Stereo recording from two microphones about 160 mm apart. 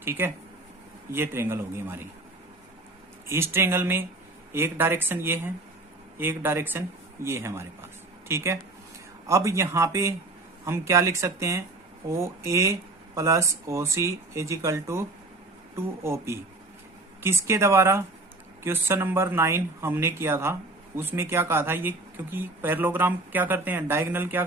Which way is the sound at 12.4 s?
20° right (ahead or behind).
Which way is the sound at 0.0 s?
15° right (ahead or behind).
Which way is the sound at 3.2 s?
15° right (ahead or behind).